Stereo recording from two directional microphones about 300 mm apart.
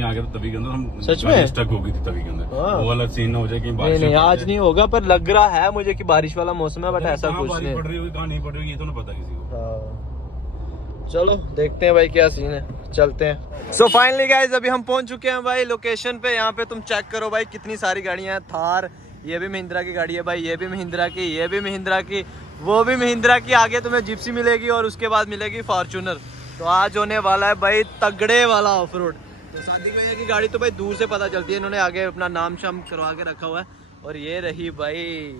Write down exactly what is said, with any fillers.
आगे तो तभी के अंदर हम सच में स्टक हो गई थी तभी के अंदर, वो वाला सीन हो जाए कि बारिश नहीं, नहीं आज नहीं होगा, पर लग रहा है मुझे कि बारिश वाला मौसम है, बट ऐसा कुछ नहीं पड़ रही होगी, कहाँ नहीं पड़ रही ये तो ना पता किसी को। चलो देखते हैं भाई क्या सीन है, चलते हैं। सो फाइनली गाइज अभी हम पहुंच चुके हैं भाई लोकेशन पे। यहाँ पे तुम चेक करो भाई कितनी सारी गाड़ियां हैं, थार, ये भी महिंद्रा की गाड़ी है भाई, ये भी महिंद्रा की, ये भी महिंद्रा की, वो भी महिंद्रा की, आगे तुम्हें जिप्सी मिलेगी और उसके बाद मिलेगी फॉर्च्यूनर। तो आज होने वाला है भाई तगड़े वाला ऑफ रोड। तो सादिक भैया की गाड़ी तो भाई दूर से पता चलती है, इन्होंने आगे अपना नाम शाम करवा के रखा हुआ है। और ये रही भाई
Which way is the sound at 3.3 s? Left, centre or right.
Centre.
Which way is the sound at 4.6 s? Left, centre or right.
Centre.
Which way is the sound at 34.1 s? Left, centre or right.
Centre.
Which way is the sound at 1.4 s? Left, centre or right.
Centre.